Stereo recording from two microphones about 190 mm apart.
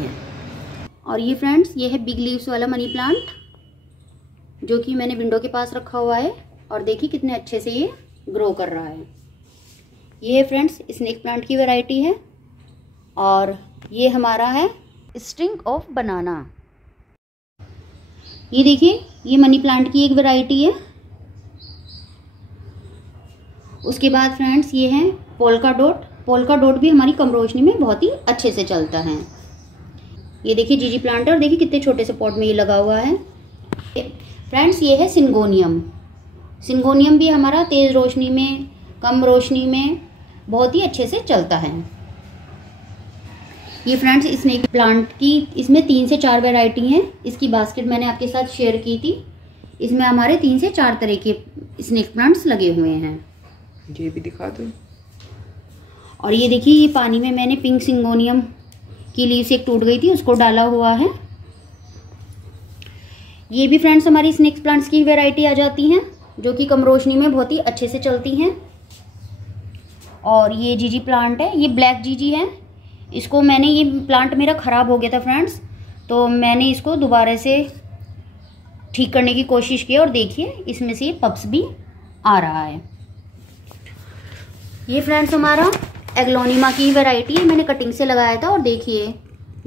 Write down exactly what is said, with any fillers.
और ये फ्रेंड्स ये है बिग लीव्स वाला मनी प्लांट, जो कि मैंने विंडो के पास रखा हुआ है और देखिए कितने अच्छे से ये ग्रो कर रहा है। ये फ्रेंड्स स्नेक प्लांट की वैरायटी है और ये हमारा है स्ट्रिंग ऑफ बनाना। ये देखिए ये मनी प्लांट की एक वैरायटी है। उसके बाद फ्रेंड्स ये है पोल्का डॉट। पोल्का डॉट भी हमारी कम रोशनी में बहुत ही अच्छे से चलता है। ये देखिए जीजी प्लांट है और देखिए कितने छोटे से पॉट में ये लगा हुआ है। फ्रेंड्स ये है सिंगोनियम। सिंगोनियम भी हमारा तेज़ रोशनी में, कम रोशनी में बहुत ही अच्छे से चलता है। ये फ्रेंड्स स्नेक प्लांट की इसमें तीन से चार वैरायटी हैं। इसकी बास्केट मैंने आपके साथ शेयर की थी। इसमें हमारे तीन से चार तरह के स्नेक प्लांट्स लगे हुए हैं। ये भी दिखा दो। और ये देखिए ये पानी में मैंने पिंक सिंगोनियम की लीव्स एक टूट गई थी, उसको डाला हुआ है। ये भी फ्रेंड्स हमारी स्नेक प्लांट्स की वैरायटी आ जाती हैं, जो कि कम रोशनी में बहुत ही अच्छे से चलती हैं। और ये जीजी प्लांट है, ये ब्लैक जीजी है। इसको मैंने, ये प्लांट मेरा ख़राब हो गया था फ्रेंड्स, तो मैंने इसको दोबारा से ठीक करने की कोशिश की और देखिए इसमें से ये पप्स भी आ रहा है। ये फ्रेंड्स हमारा एग्लोनिमा की वैरायटी है, मैंने कटिंग से लगाया था और देखिए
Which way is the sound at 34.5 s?
35° right (ahead or behind).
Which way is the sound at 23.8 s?
40° right (ahead or behind).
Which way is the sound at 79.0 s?
35° left (ahead or behind).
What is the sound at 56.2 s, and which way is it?
A woman's voice, 35° left (ahead or behind).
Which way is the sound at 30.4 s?
30° right (ahead or behind).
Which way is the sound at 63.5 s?
35° left (ahead or behind).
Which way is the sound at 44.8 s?
30° right (ahead or behind).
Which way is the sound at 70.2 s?
35° left (ahead or behind).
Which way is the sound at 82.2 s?
25° left (ahead or behind).